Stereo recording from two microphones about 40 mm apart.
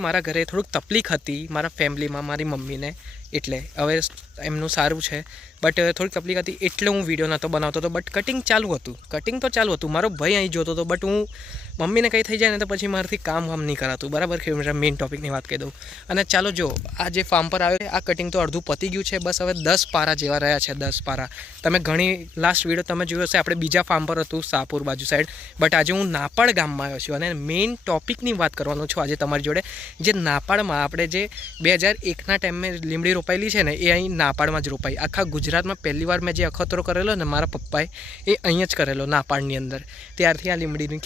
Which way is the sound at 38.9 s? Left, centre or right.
Right.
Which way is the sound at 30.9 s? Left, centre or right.
Right.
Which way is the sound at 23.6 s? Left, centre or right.
Right.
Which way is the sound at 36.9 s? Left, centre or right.
Right.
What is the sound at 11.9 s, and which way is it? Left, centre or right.
Speech, right.